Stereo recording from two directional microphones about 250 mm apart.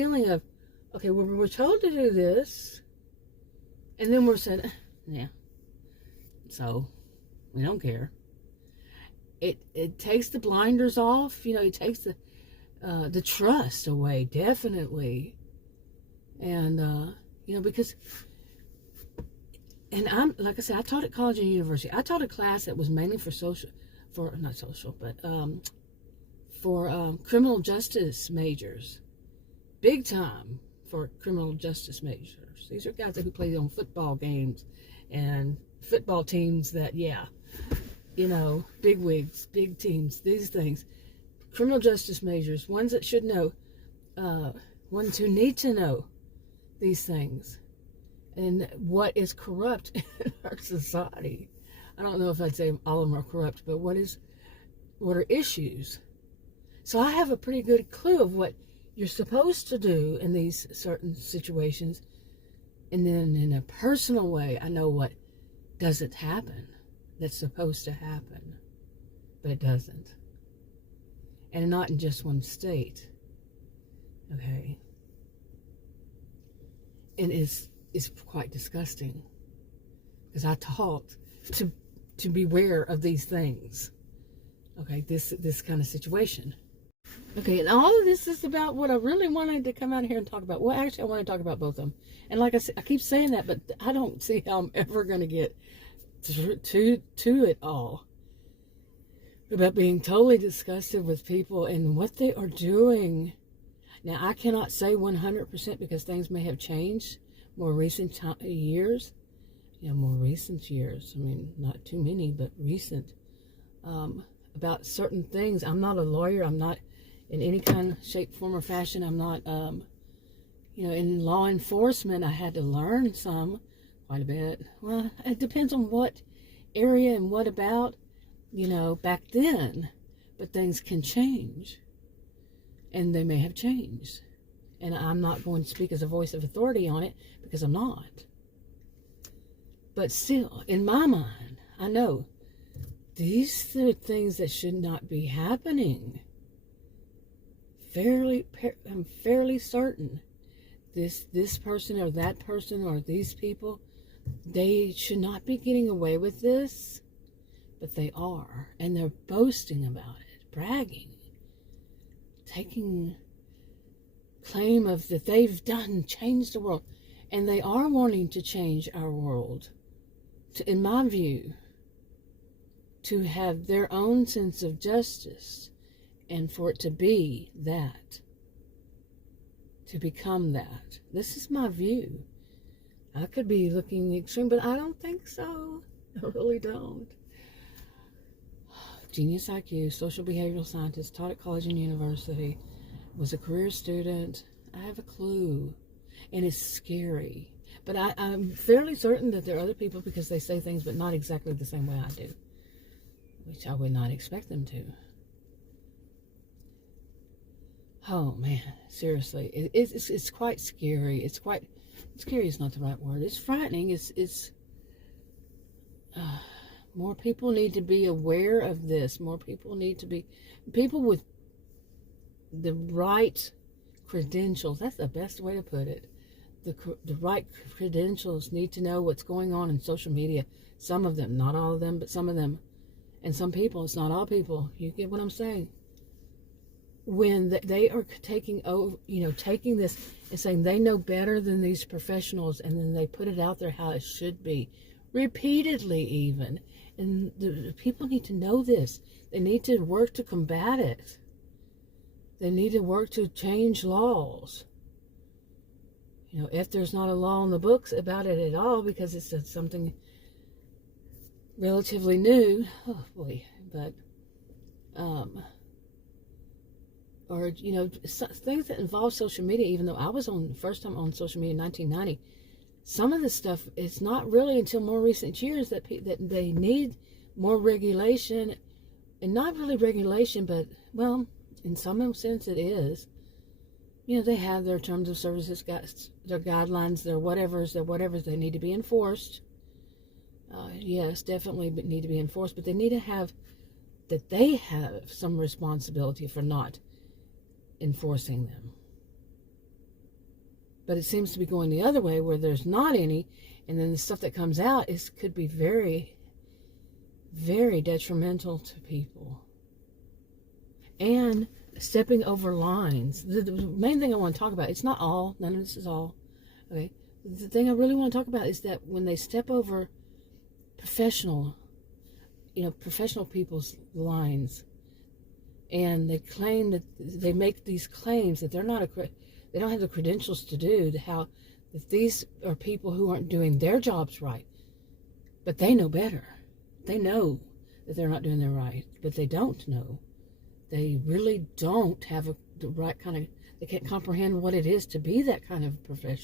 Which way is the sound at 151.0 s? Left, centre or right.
Right.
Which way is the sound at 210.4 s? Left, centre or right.
Right.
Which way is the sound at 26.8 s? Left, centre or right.
Right.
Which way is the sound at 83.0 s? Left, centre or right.
Right.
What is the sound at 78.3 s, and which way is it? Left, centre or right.
Speech, right.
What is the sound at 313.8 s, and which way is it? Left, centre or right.
Speech, right.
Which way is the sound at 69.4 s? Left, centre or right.
Right.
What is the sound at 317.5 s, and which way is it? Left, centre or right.
Speech, right.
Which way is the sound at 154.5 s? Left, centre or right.
Right.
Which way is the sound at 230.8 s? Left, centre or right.
Right.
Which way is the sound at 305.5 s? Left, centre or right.
Centre.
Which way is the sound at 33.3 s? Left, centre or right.
Right.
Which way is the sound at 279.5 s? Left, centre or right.
Right.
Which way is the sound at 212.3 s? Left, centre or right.
Centre.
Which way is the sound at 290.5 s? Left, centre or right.
Right.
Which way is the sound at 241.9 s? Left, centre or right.
Right.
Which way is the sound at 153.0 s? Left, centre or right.
Right.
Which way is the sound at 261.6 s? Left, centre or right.
Right.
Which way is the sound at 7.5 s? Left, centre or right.
Right.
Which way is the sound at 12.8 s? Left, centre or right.
Right.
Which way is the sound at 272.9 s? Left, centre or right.
Right.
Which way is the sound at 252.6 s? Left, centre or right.
Right.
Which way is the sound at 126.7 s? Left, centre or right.
Right.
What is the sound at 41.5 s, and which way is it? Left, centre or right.
Speech, right.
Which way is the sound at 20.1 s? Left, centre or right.
Right.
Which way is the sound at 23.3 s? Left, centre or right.
Right.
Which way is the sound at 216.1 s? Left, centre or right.
Right.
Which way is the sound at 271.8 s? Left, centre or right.
Right.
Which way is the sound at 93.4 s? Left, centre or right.
Centre.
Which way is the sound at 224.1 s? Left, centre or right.
Right.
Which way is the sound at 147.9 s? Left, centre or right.
Right.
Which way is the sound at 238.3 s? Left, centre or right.
Right.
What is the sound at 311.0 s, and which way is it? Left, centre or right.
Speech, right.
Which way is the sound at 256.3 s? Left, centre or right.
Right.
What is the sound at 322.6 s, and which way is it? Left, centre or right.
Speech, right.